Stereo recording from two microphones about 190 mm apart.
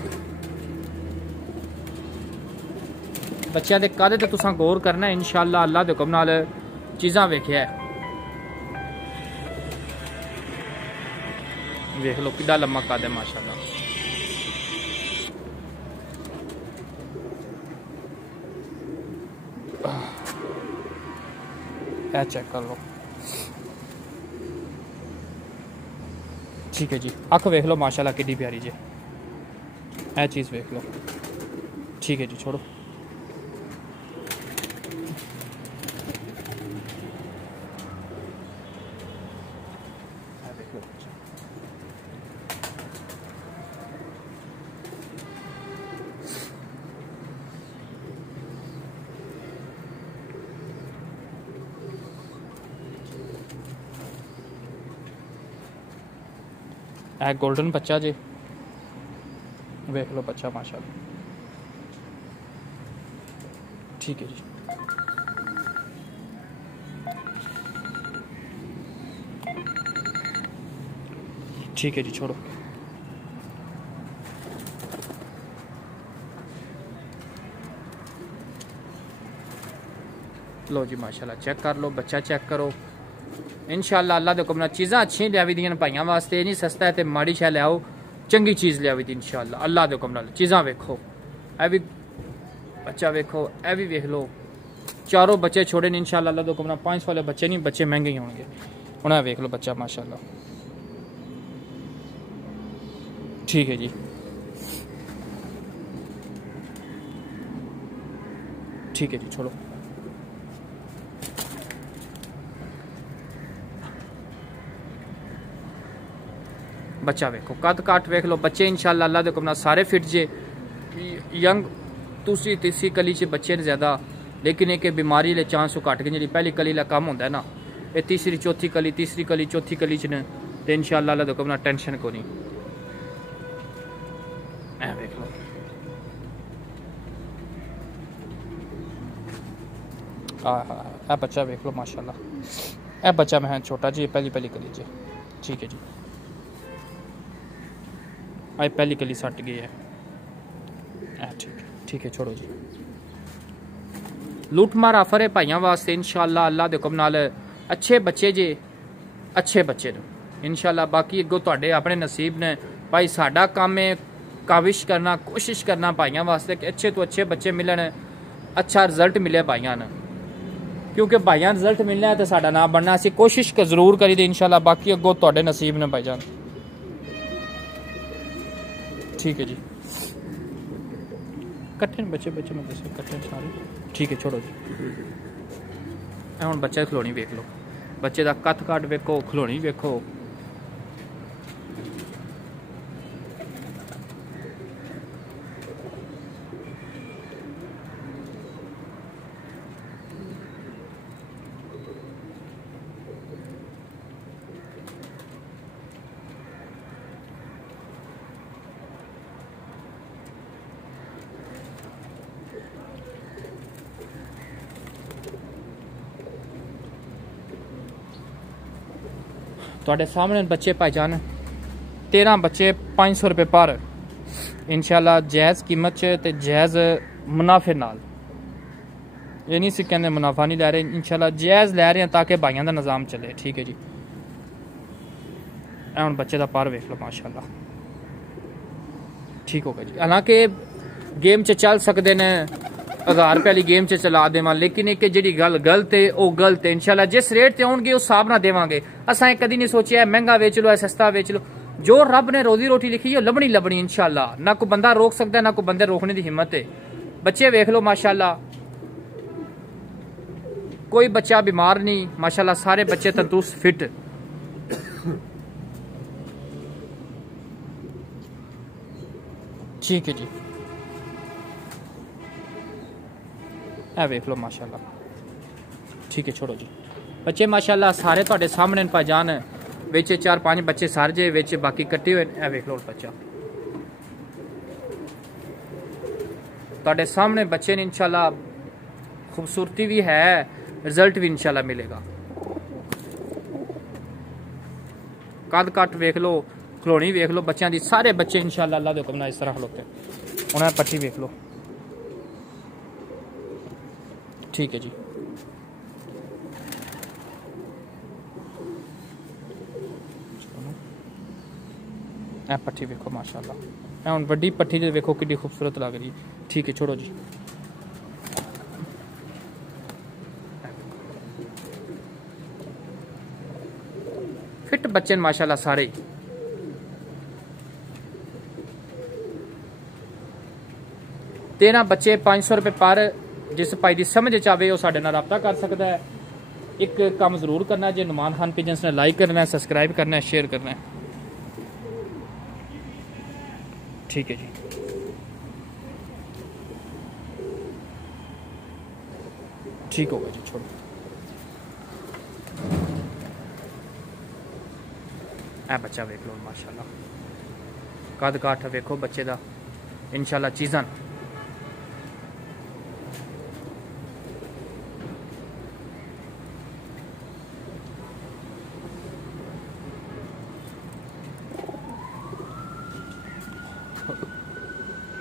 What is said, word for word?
बच्चों के कद ते तुसां गौर करना है इंशाअल्लाह अल्लाह दे हुक्म नाल चीज़ां वेखिया वेख लो कितना लम्मा कद है माशाअल्लाह। ए चेक कर लो ठीक है जी। अख वेख लो माशाअल्लाह कितनी प्यारी जी, ए चीज़ वेख लो ठीक है जी। छोड़ो ए गोल्डन बच्चा जी, वेख लो बच्चा माशाअल्लाह ठीक है जी। ठीक है जी छोड़ो लो जी माशाल्लाह चेक कर लो बच्चा चेक करो इंशाअल्लाह अल्लाह दे हुक्म नाल चीज़ां अच्छी लियावी दियां भाइयों वास्ते नहीं सस्ता है तो माड़ी शै लियाओ चंगी चीज़ लियावी दी इंशाअल्लाह अल्लाह दे हुक्म नाल। चीज़ां वेखो ए भी बच्चा वेखो ए भी वेख लो चारों बच्चे छोड़े ने इंशाअल्लाह अल्लाह दे हुक्म नाल पाँच सौ वाले बच्चे नहीं बच्चे महंगे ही होंगे। हुण वेख लो बच्चा माशाअल्लाह ठीक है जी। ठीक है जी छोड़ो बच्चा वेखो कद काट वेख लो बच्चे इंशाअल्लाह अल्लाह दे हुक्म नाल सारे फिट जे यंग तुसी तीसरी कली च बच्चे ने ज्यादा लेकिन एक बीमारी ले चांस घट गए जी पहली कली ला कम होंदा है ना ये तीसरी चौथी कली तीसरी कली चौथी कली च ने ते इंशाअल्लाह अल्लाह दे हुक्म नाल टेंशन को नहीं। ए वेख लो आ हा बच्चा वेख लो माशाअल्लाह ए बच्चा मैं छोटा जी पहली पहली कली च ठीक है जी। आई पहली कली सट गई है ठीक है ठीक है छोड़ो जी। लूट मार ऑफर है भाइयों वास्ते इंशाअल्लाह अल्लाह दे हुक्म नाल अच्छे बच्चे जे अच्छे बच्चे ने इंशाअल्लाह बाकी अगों तुहाडे अपने नसीब ने भाई साडा काम है काविश करना कोशिश करना भाइयों वास्ते कि अच्छे तो अच्छे बच्चे मिलन अच्छा रिजल्ट मिले भाइयों ने क्योंकि भाइयों रिजल्ट मिलना है तो साडा नाम बनना असीं कोशिश जरूर करी दे इंशाअल्लाह बाकी अगों तुहाडे नसीब ने भाईजान ठीक है जी। कट्ठे बच्चे बच्चे मैं दसो कट्ठे सारे ठीक है छोड़ो जी। हुण बच्चा खिलौनी वेख लो बच्चे का कद काट वेखो खिलौनी वेखो तुहाडे सामने बच्चे भाईजान तेरह बच्चे पाँच सौ रुपये पर इंशाल्लाह जायज़ कीमत च जायज़ मुनाफे नाल। ये नहीं कहते मुनाफा नहीं लै रहे, इंशाल्लाह जायज़ लै रहे हैं ताकि भाइयों का निज़ाम चले। ठीक है जी, हम बच्चे का पर वेख लो माशाल्लाह ठीक हो गया जी। हालांकि गेम च चल सकते हैं, हज़ार रुपये वाली गेम च चला देव, लेकिन एक जी गल गलत है वो गलत है। इंशाल्लाह जिस रेट से आउणगे उस हिसाब नाल देवांगे। असां कदी नहीं सोचिया महंगा वेच लो सस्ता वेच लो, जो रब ने रोजी रोटी लिखी है लभनी लभनी इंशाल्लाह। ना कोई बंदा रोक सकता है ना कोई बंदे रोकने की हिम्मत है। बच्चे वेख लो माशाल्लाह, कोई बच्चा बीमार नहीं माशाल्लाह, सारे बच्चे तंदुरुस्त फिट। ठीक है जी, ए वेख लो माशाल्लाह ठीक है। छोड़ो जी, बच्चे माशाल्लाह सारे तुहाडे सामने भाईजान, विच चार पांच बच्चे सारे जे विच बाकी कट्टे हुए। ए वेख लो बच्चा तुहाडे सामने बच्चे ने इंशाल्लाह, खूबसूरती भी है, रिजल्ट भी इंशाल्लाह मिलेगा। कद कट वेख लो, खलोनी वेख लो बच्चों की, सारे बच्चे इंशाल्लाह अल्लाह दे हुक्म नाल इस तरह खलोते। उन्हें पट्टी वेख लो ठीक है जी। ए पट्टी वेखो माशाल्लाह, ए हुण वड्डी पट्टी जे वेखो कितनी खूबसूरत लग रही। ठीक है छोड़ो जी, फिट बच्चे माशाल्लाह सारे। तेरह बच्चे पाँच सौ रुपये पर, जिस भाई की समझ चाहे वो साडे नाल राबता कर सकता है। एक काम जरूर करना जे नुमान खान पिजन्स ने लाइक करना है, सब्सक्राइब करना है, शेयर करना है। ठीक है जी, ठीक होगा जी। छोड़ो ए बच्चा वेख लो माशाल्लाह, कद काठ वेखो बच्चे का इंशाल्लाह चीज़ां।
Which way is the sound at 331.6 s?
15° right (ahead or behind).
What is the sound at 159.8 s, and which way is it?
Speech, 10° right (ahead or behind).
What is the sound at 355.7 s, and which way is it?
Speech, 15° right (ahead or behind).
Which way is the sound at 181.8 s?
5° right (ahead or behind).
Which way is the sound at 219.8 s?
30° right (ahead or behind).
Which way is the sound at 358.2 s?
10° right (ahead or behind).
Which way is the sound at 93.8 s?
15° right (ahead or behind).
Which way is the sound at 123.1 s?
20° right (ahead or behind).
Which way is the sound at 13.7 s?
40° left (ahead or behind).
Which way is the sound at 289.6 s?
15° right (ahead or behind).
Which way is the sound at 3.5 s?
20° left (ahead or behind).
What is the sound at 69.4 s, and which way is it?
Alarm clock, 55° left (ahead or behind).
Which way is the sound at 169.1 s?
65° right (ahead or behind).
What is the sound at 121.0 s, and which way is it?
Speech, 65° right (ahead or behind).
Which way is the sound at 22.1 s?
15° right (ahead or behind).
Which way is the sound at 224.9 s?
15° right (ahead or behind).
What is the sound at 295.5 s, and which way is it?
Speech, 10° right (ahead or behind).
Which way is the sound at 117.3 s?
15° right (ahead or behind).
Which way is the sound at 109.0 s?
15° right (ahead or behind).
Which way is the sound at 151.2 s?
5° right (ahead or behind).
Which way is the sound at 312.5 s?
15° right (ahead or behind).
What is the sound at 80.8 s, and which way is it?
Speech, 15° right (ahead or behind).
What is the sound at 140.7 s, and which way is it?
A man's voice, 5° left (ahead or behind).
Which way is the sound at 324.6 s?
20° right (ahead or behind).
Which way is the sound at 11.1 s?
10° left (ahead or behind).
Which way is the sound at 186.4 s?
15° right (ahead or behind).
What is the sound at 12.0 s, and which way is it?
Speech, 10° left (ahead or behind).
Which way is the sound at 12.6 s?
20° left (ahead or behind).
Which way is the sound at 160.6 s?
Centre (ahead or behind).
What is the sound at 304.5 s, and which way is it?
Speech, 25° right (ahead or behind).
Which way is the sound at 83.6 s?
20° right (ahead or behind).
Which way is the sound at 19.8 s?
20° right (ahead or behind).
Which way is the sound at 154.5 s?
20° right (ahead or behind).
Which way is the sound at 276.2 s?
20° right (ahead or behind).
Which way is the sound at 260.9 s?
20° right (ahead or behind).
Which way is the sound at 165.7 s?
15° right (ahead or behind).